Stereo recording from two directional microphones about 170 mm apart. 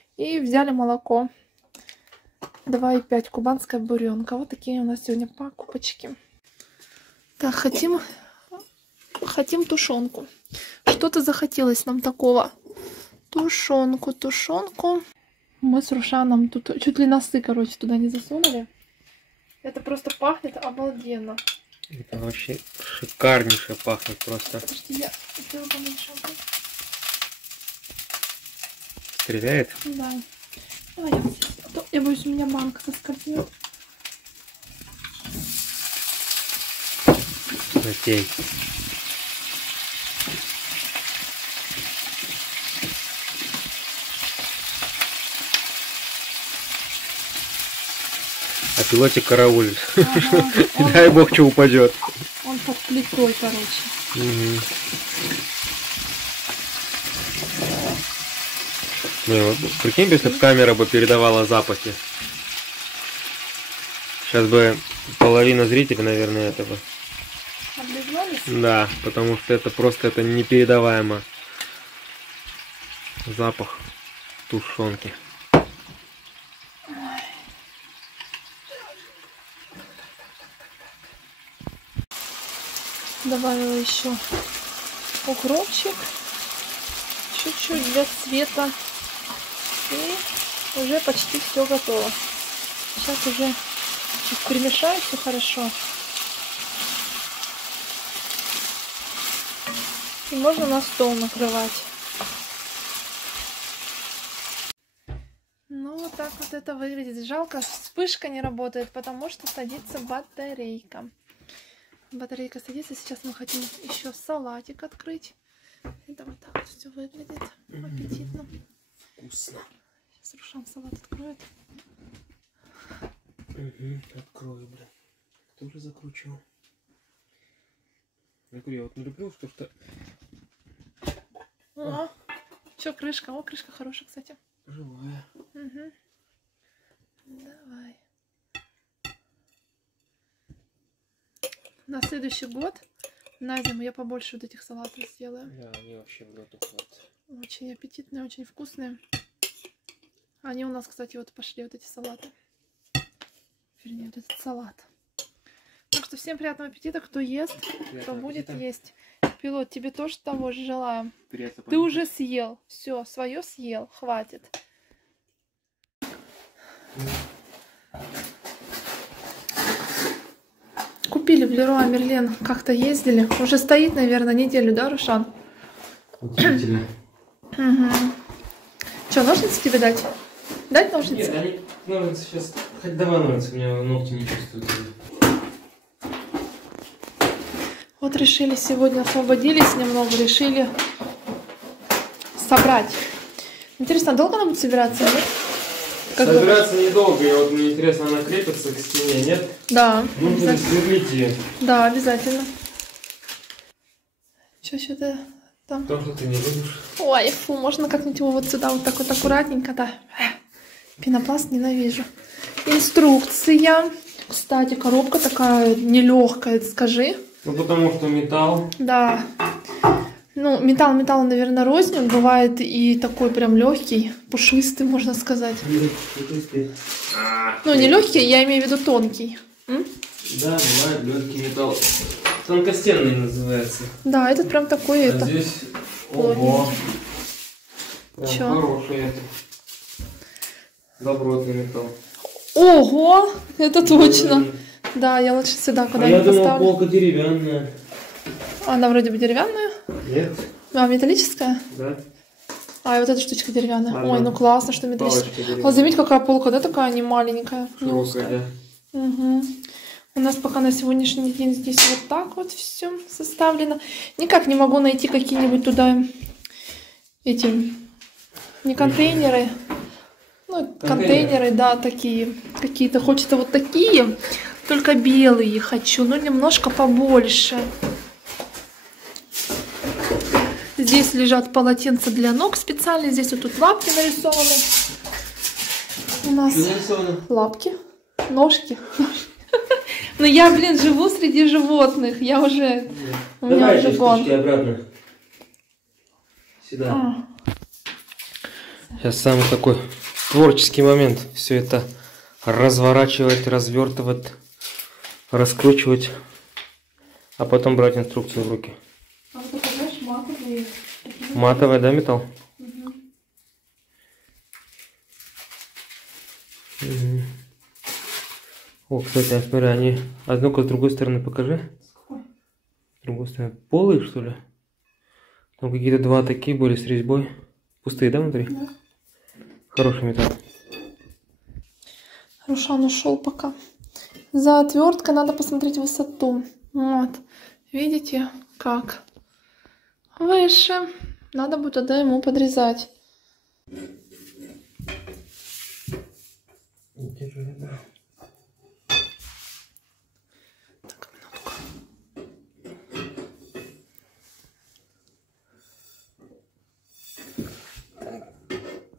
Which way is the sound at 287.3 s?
20° left (ahead or behind).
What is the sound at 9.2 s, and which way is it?
Speech, 35° left (ahead or behind).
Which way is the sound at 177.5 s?
10° left (ahead or behind).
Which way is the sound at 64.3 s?
5° left (ahead or behind).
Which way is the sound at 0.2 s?
5° left (ahead or behind).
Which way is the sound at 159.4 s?
Centre (ahead or behind).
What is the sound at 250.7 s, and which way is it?
A woman's voice, 15° left (ahead or behind).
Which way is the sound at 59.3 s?
Centre (ahead or behind).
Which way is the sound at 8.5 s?
20° left (ahead or behind).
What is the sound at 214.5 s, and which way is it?
Speech, 30° left (ahead or behind).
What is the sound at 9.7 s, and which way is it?
Speech, 50° left (ahead or behind).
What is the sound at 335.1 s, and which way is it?
A woman's voice, 20° left (ahead or behind).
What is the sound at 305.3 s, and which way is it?
Speech, 10° left (ahead or behind).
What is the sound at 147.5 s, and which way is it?
Speech, 5° left (ahead or behind).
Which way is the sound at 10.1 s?
20° left (ahead or behind).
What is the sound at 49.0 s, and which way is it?
Speech, centre (ahead or behind).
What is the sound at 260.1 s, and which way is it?
Speech, 5° left (ahead or behind).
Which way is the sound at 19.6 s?
15° right (ahead or behind).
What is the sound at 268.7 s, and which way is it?
Speech, 10° left (ahead or behind).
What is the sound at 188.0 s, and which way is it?
Speech, 20° left (ahead or behind).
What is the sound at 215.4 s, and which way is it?
Speech, 20° left (ahead or behind).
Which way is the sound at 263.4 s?
5° left (ahead or behind).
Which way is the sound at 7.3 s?
15° left (ahead or behind).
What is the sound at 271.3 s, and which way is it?
Speech, 10° left (ahead or behind).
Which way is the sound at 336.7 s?
10° left (ahead or behind).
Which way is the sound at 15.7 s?
25° right (ahead or behind).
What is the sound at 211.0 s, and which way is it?
A woman's voice, 15° left (ahead or behind).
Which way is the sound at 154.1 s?
20° left (ahead or behind).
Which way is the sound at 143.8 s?
Centre (ahead or behind).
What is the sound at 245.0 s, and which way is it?
A woman's voice, 25° left (ahead or behind).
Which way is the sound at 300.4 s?
5° right (ahead or behind).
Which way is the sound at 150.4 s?
5° left (ahead or behind).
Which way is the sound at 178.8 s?
15° left (ahead or behind).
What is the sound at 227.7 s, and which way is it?
Speech, 25° left (ahead or behind).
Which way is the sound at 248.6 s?
5° left (ahead or behind).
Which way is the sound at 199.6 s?
15° left (ahead or behind).